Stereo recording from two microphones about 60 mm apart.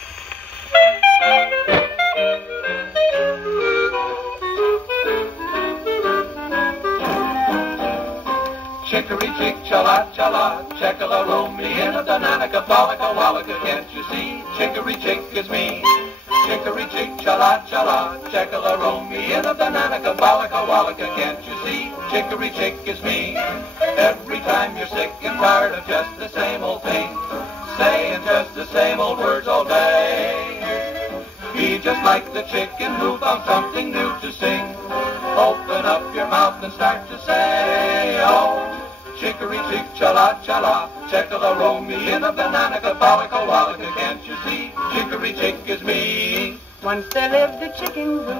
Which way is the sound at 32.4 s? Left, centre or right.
Centre.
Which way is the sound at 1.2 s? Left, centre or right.
Centre.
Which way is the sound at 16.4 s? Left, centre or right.
Left.